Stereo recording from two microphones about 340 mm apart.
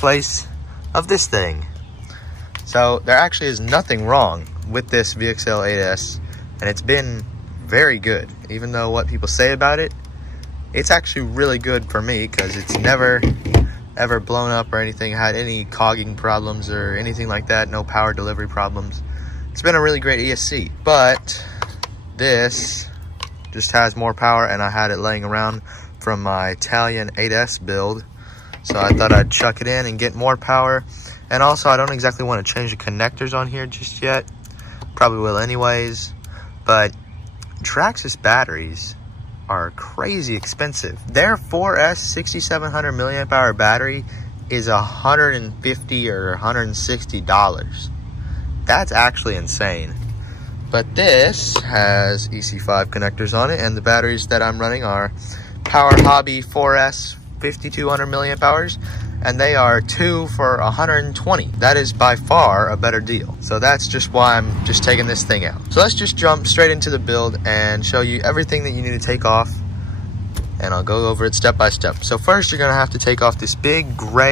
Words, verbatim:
place of this thing. So there actually is nothing wrong with this V X L eight S, and it's been very good. Even though what people say about it, it's actually really good for me because it's never ever blown up or anything, had any cogging problems or anything like that, no power delivery problems. It's been a really great E S C, but this just has more power, and I had it laying around from my Italian eight S build, so I thought I'd chuck it in and get more power. And also, I don't exactly want to change the connectors on here just yet. Probably will anyways, but Traxxas batteries are crazy expensive. Their four S sixty-seven hundred milliamp hour battery is one hundred fifty or one hundred sixty dollars. That's actually insane. But this has E C five connectors on it, and the batteries that I'm running are Power Hobby four S fifty-two hundred milliamp hours, and they are two for one hundred twenty. That is by far a better deal. So that's just why I'm just taking this thing out. So let's just jump straight into the build and show you everything that you need to take off, and I'll go over it step by step. So first, you're gonna have to take off this big gray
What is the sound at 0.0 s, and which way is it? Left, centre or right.
Speech, centre.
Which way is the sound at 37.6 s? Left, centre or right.
Centre.